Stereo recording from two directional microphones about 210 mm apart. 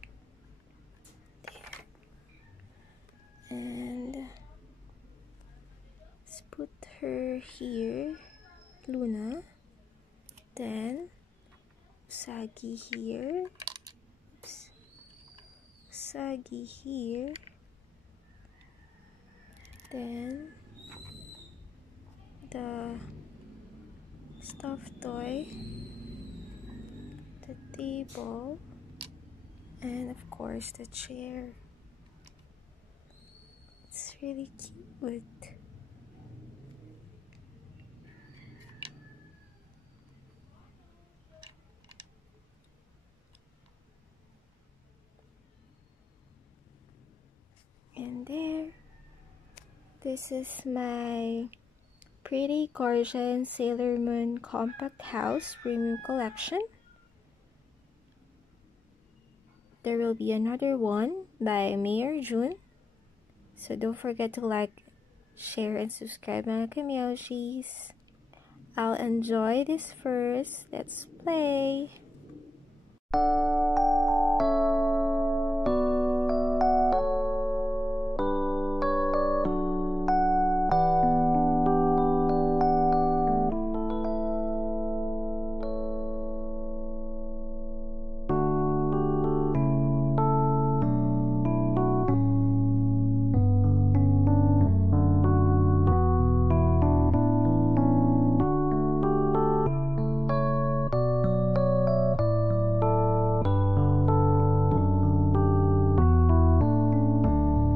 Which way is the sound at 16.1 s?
5° right (ahead or behind).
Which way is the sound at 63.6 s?
10° right (ahead or behind).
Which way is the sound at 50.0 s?
15° right (ahead or behind).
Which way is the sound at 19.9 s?
10° right (ahead or behind).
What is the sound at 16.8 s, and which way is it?
Speech, 10° left (ahead or behind).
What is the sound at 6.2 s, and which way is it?
Whispering, 5° left (ahead or behind).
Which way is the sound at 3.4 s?
15° right (ahead or behind).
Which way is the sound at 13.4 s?
15° right (ahead or behind).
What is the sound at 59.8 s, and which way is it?
Speech, 10° right (ahead or behind).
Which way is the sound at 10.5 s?
10° right (ahead or behind).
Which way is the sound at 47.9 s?
10° right (ahead or behind).